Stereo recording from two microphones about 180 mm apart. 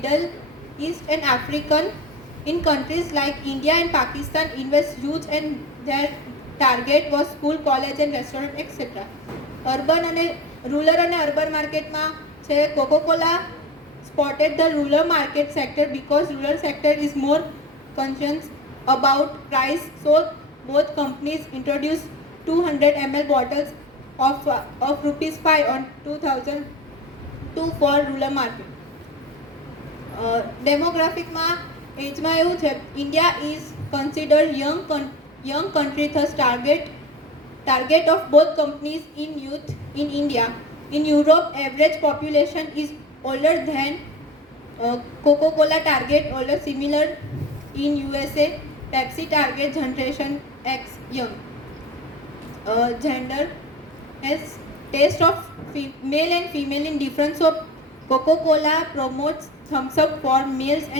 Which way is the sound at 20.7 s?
35° left (ahead or behind).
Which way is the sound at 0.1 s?
35° left (ahead or behind).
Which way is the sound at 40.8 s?
35° left (ahead or behind).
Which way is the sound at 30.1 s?
35° left (ahead or behind).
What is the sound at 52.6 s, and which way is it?
A woman's voice, 35° left (ahead or behind).